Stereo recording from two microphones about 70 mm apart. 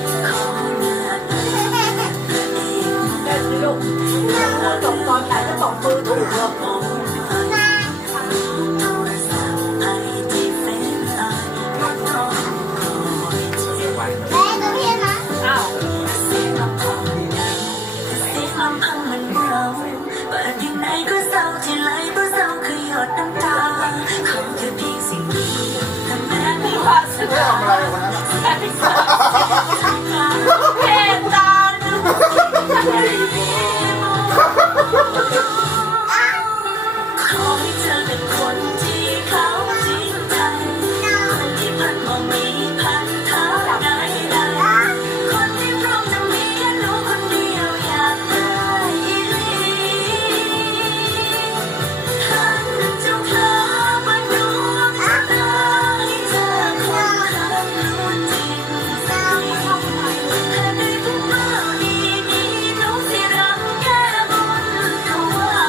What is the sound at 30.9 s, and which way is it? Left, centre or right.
Music, right.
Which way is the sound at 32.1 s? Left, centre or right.
Left.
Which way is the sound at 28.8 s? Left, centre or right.
Left.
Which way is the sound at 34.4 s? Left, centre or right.
Left.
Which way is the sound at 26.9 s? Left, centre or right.
Right.